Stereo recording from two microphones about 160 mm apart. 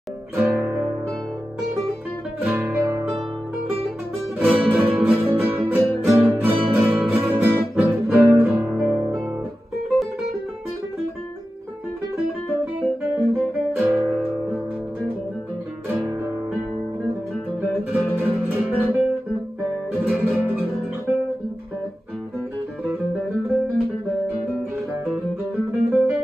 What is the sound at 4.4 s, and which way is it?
Music, 10° right (ahead or behind).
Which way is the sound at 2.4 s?
15° right (ahead or behind).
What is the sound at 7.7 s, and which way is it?
Guitar, 10° right (ahead or behind).